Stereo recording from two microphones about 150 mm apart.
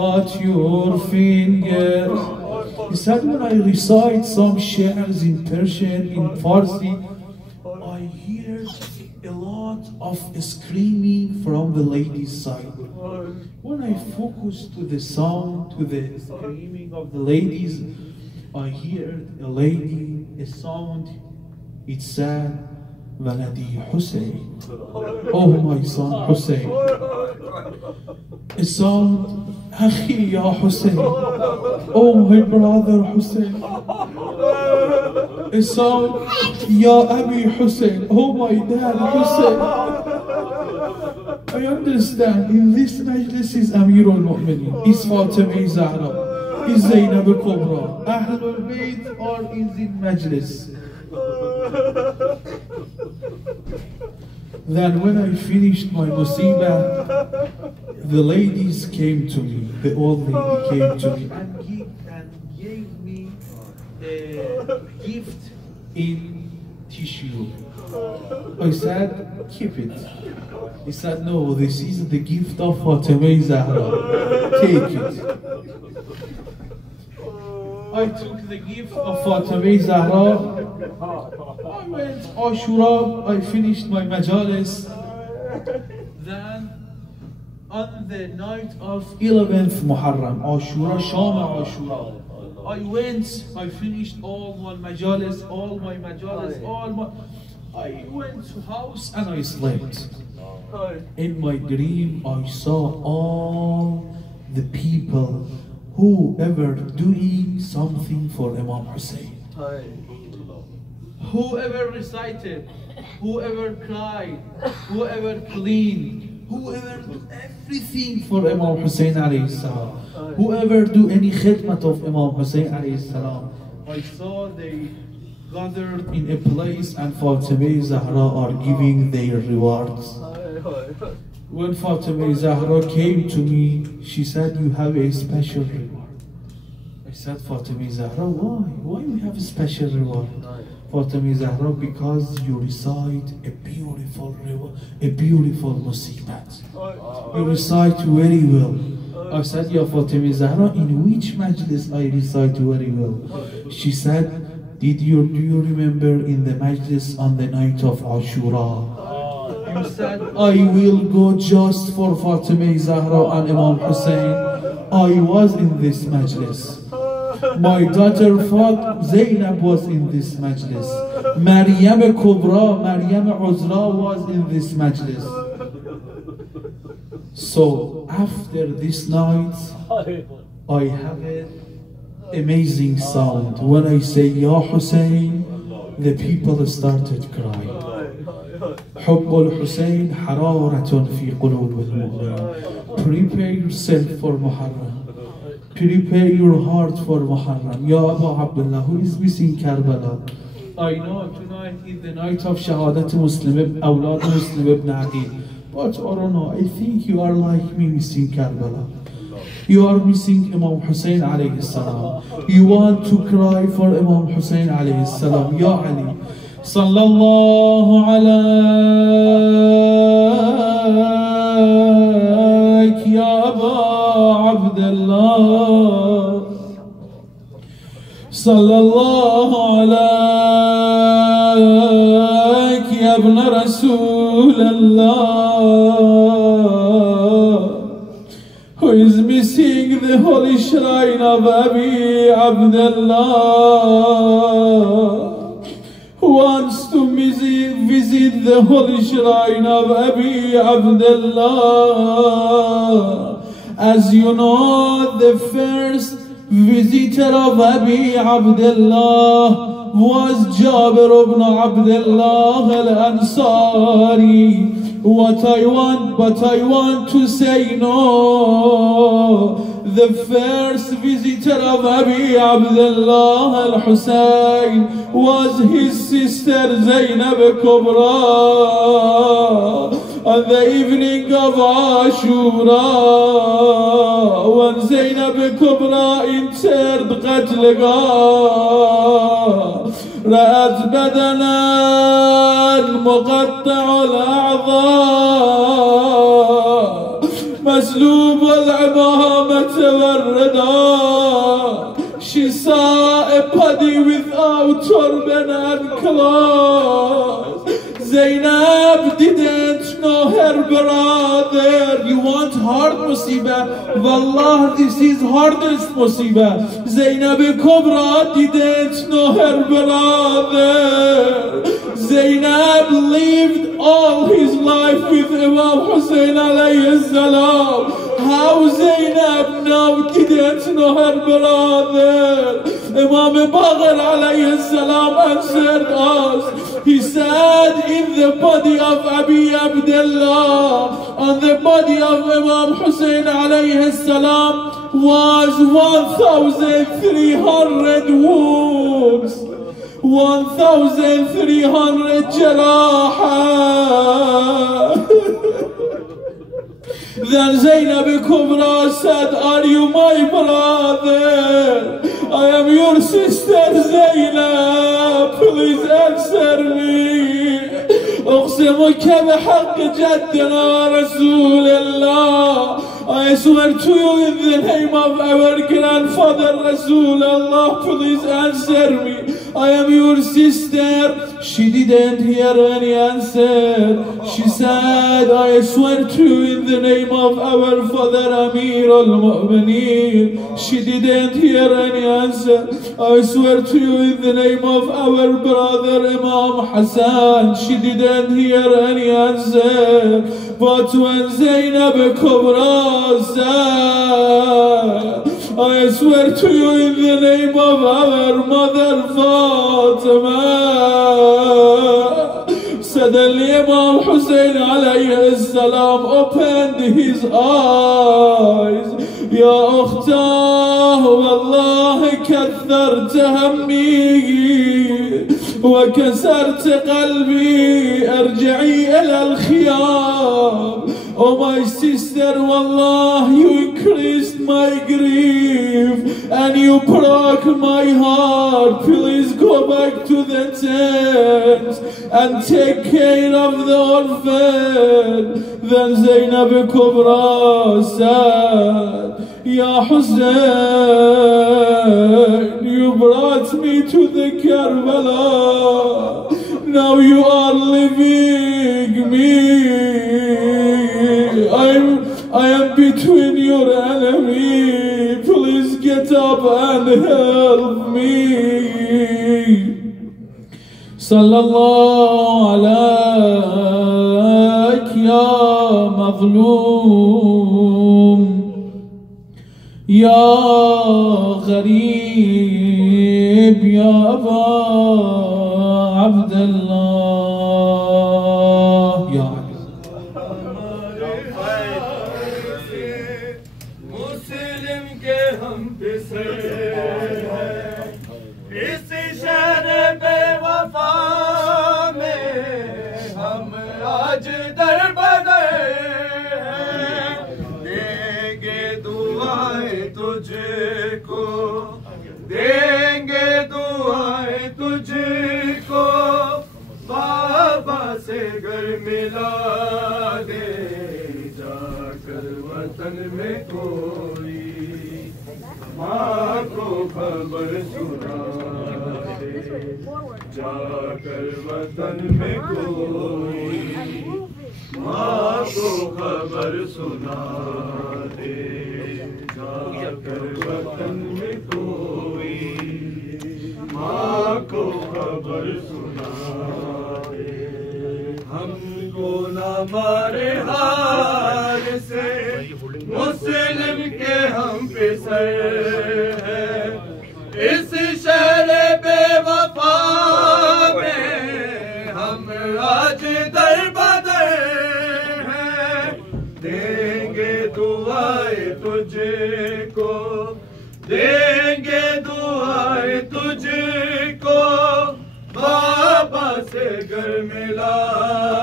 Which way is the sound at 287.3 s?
Centre (ahead or behind).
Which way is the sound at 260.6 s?
Centre (ahead or behind).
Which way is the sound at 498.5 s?
65° right (ahead or behind).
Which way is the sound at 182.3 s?
Centre (ahead or behind).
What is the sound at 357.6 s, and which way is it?
Speech, centre (ahead or behind).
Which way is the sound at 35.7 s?
Centre (ahead or behind).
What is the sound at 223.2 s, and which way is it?
Chant, centre (ahead or behind).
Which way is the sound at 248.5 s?
Centre (ahead or behind).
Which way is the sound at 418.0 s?
Centre (ahead or behind).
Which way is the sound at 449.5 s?
40° left (ahead or behind).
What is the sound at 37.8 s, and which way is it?
A man's voice, centre (ahead or behind).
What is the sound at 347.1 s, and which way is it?
Music, centre (ahead or behind).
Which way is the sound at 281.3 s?
40° left (ahead or behind).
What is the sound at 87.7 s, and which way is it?
Speech, centre (ahead or behind).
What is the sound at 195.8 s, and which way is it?
A man's voice, centre (ahead or behind).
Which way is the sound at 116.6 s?
Centre (ahead or behind).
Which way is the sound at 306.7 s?
Centre (ahead or behind).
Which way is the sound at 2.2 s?
Centre (ahead or behind).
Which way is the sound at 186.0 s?
Centre (ahead or behind).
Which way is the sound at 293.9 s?
Centre (ahead or behind).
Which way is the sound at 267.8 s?
Centre (ahead or behind).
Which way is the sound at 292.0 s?
35° left (ahead or behind).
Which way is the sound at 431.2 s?
40° left (ahead or behind).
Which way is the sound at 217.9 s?
40° left (ahead or behind).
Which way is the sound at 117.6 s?
Centre (ahead or behind).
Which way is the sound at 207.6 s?
Centre (ahead or behind).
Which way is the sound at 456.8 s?
Centre (ahead or behind).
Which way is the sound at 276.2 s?
40° left (ahead or behind).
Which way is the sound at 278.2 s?
Centre (ahead or behind).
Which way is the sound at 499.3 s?
40° right (ahead or behind).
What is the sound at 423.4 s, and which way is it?
Music, centre (ahead or behind).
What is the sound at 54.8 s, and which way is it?
A man's voice, centre (ahead or behind).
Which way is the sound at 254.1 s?
Centre (ahead or behind).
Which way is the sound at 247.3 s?
40° left (ahead or behind).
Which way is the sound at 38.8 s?
Centre (ahead or behind).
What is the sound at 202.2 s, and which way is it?
A man's voice, centre (ahead or behind).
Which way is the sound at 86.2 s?
Centre (ahead or behind).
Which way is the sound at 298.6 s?
Centre (ahead or behind).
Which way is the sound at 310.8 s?
Centre (ahead or behind).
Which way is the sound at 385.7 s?
Centre (ahead or behind).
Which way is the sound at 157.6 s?
Centre (ahead or behind).